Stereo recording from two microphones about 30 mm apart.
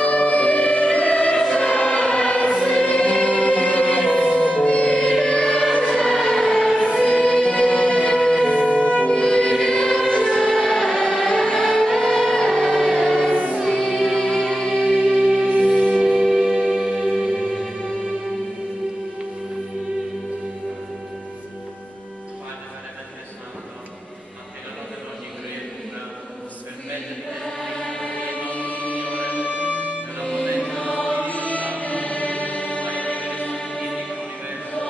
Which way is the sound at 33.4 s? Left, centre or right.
Left.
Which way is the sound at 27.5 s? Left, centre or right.
Left.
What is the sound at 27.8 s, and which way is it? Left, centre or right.
Music, left.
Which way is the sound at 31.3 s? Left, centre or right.
Left.